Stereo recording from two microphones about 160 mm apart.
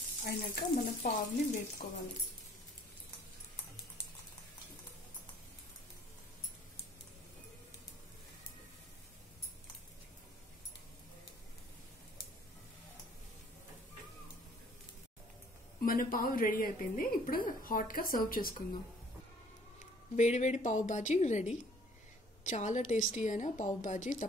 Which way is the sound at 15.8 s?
65° left (ahead or behind).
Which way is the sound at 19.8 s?
45° left (ahead or behind).